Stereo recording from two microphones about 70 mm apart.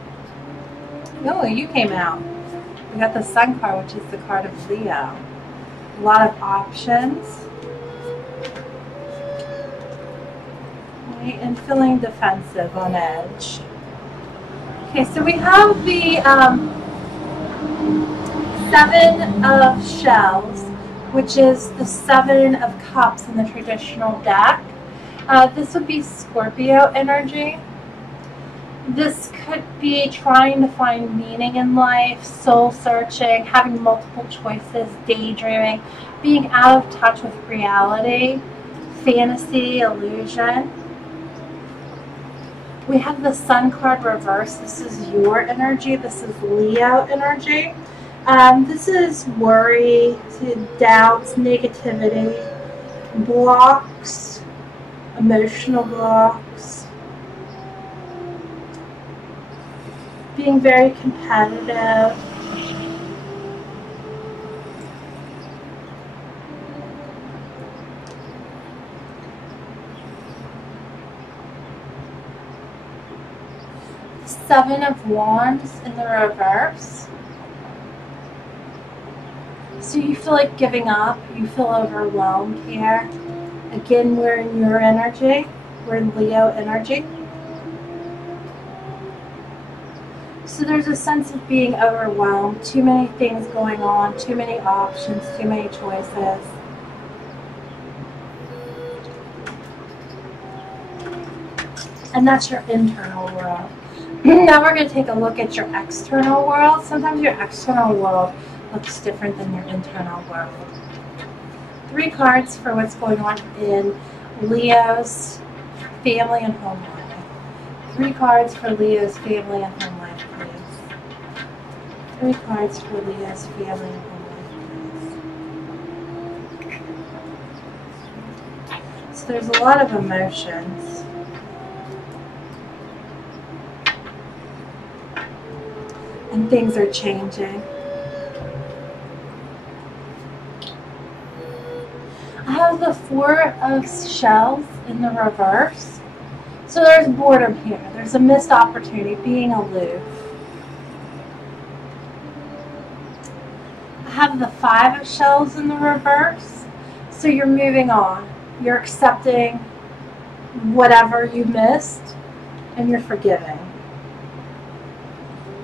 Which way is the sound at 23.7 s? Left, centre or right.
Centre.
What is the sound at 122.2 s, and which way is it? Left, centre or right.
Speech, centre.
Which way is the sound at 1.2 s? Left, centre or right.
Centre.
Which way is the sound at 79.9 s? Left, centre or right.
Centre.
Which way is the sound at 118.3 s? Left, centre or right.
Centre.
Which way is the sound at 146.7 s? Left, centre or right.
Centre.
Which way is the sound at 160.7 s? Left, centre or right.
Centre.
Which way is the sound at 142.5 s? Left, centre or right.
Centre.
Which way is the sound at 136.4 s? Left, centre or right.
Centre.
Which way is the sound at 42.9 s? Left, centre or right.
Centre.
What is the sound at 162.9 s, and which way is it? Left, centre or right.
A woman's voice, centre.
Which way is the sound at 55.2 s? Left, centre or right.
Centre.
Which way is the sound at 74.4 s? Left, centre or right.
Centre.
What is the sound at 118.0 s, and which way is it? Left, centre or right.
Speech, centre.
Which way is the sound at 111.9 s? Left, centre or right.
Centre.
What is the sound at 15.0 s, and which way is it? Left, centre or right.
A woman's voice, centre.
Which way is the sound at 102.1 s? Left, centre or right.
Centre.